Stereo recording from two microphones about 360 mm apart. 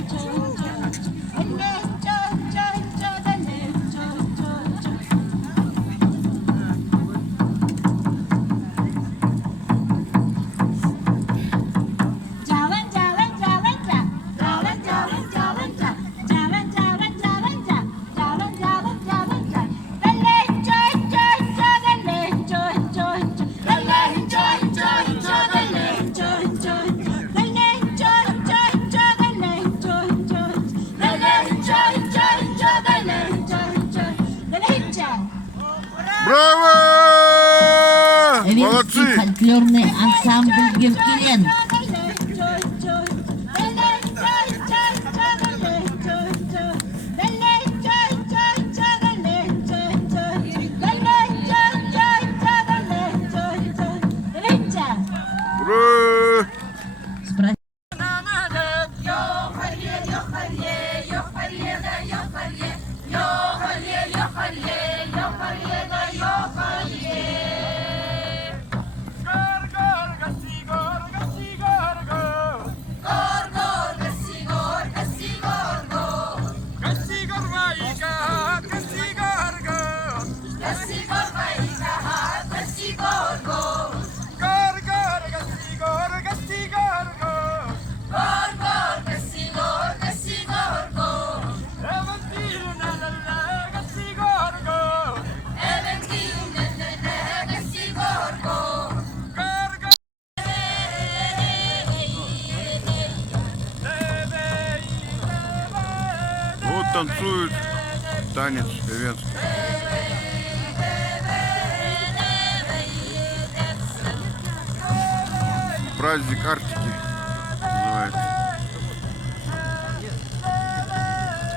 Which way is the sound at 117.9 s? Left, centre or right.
Centre.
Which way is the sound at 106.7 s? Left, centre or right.
Centre.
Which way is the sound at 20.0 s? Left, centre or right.
Centre.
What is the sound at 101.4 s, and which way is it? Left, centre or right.
Music, centre.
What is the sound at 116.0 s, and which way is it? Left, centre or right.
Speech, centre.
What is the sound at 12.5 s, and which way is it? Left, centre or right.
Music, centre.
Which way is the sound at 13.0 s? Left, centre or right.
Left.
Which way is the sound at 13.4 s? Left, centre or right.
Centre.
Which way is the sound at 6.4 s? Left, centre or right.
Centre.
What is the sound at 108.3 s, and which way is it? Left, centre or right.
Speech, centre.